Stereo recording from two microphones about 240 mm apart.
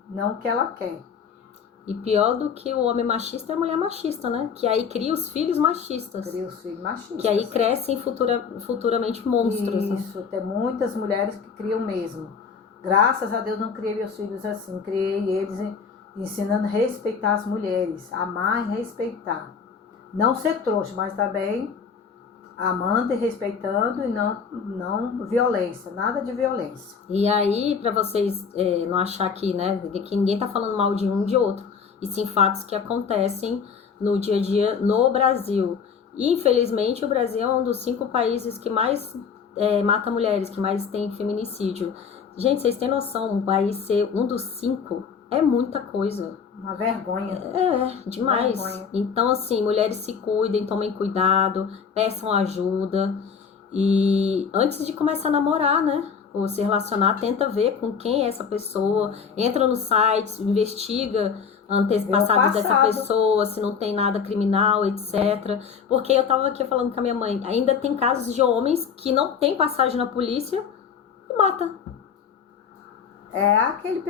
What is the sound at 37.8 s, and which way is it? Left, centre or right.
Speech, right.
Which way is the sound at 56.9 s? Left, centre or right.
Right.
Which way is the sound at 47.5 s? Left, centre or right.
Right.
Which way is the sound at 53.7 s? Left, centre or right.
Right.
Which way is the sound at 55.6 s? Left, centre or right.
Right.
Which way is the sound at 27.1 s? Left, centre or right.
Right.